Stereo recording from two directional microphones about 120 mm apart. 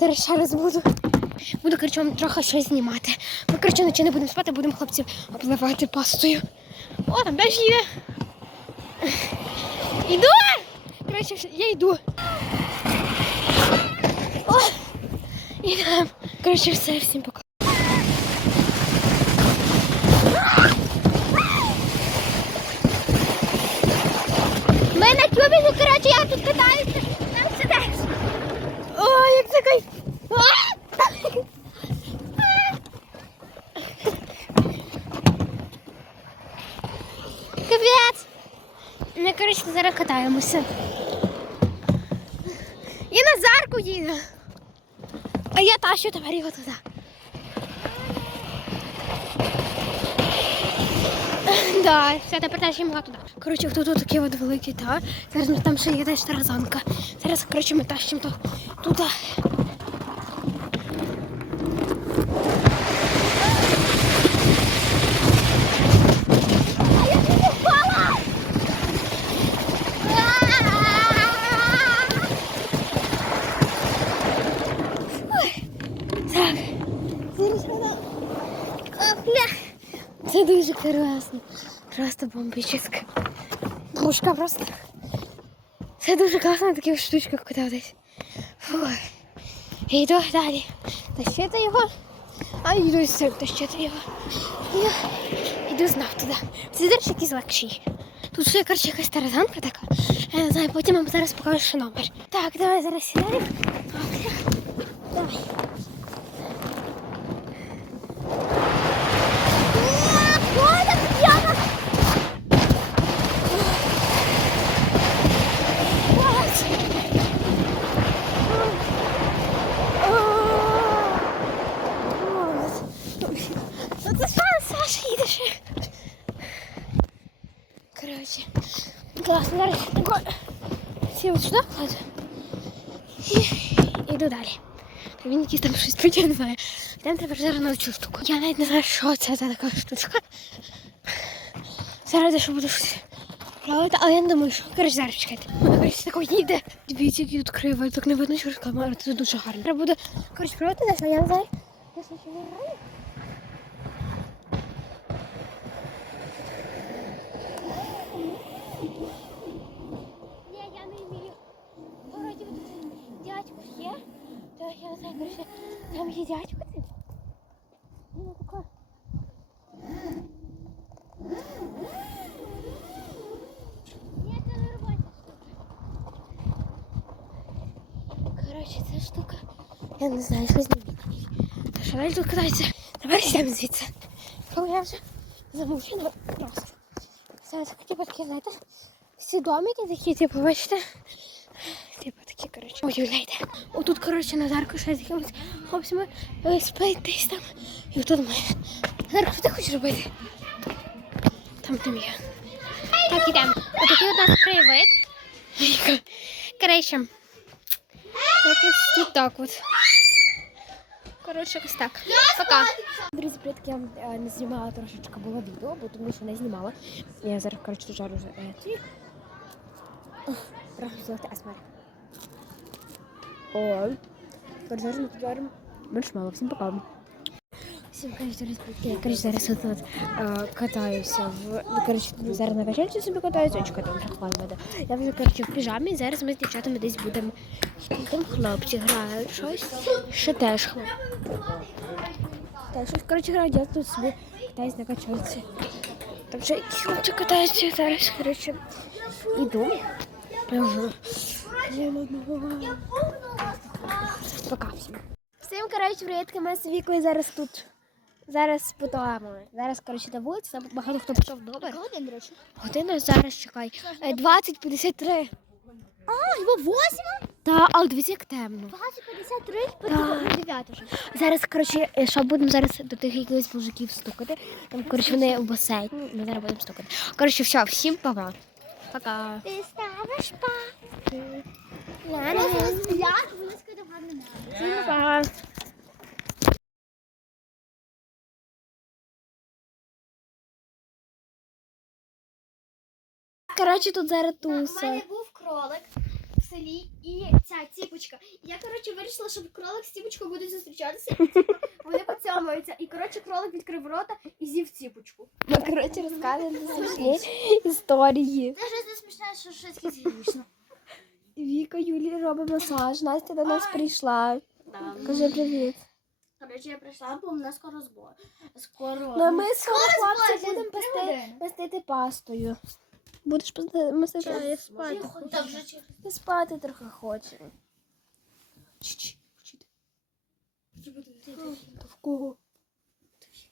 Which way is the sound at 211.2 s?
20° right (ahead or behind).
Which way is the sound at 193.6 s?
15° right (ahead or behind).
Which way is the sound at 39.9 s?
10° right (ahead or behind).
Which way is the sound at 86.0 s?
10° right (ahead or behind).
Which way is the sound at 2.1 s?
35° right (ahead or behind).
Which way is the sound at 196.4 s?
40° left (ahead or behind).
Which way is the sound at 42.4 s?
30° right (ahead or behind).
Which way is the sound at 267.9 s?
Centre (ahead or behind).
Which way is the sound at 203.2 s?
Centre (ahead or behind).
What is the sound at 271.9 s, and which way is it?
Speech, 35° right (ahead or behind).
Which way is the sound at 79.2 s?
5° left (ahead or behind).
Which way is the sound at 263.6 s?
10° right (ahead or behind).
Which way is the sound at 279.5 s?
5° right (ahead or behind).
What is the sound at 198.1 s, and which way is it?
Speech, 15° left (ahead or behind).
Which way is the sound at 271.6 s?
55° right (ahead or behind).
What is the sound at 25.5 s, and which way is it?
Speech, centre (ahead or behind).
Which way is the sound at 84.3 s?
25° right (ahead or behind).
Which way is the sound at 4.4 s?
10° right (ahead or behind).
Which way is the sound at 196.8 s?
20° left (ahead or behind).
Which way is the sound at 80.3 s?
55° right (ahead or behind).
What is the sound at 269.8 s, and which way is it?
Speech, 15° left (ahead or behind).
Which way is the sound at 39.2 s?
15° left (ahead or behind).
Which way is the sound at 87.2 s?
15° left (ahead or behind).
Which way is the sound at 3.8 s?
40° right (ahead or behind).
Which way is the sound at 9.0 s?
10° right (ahead or behind).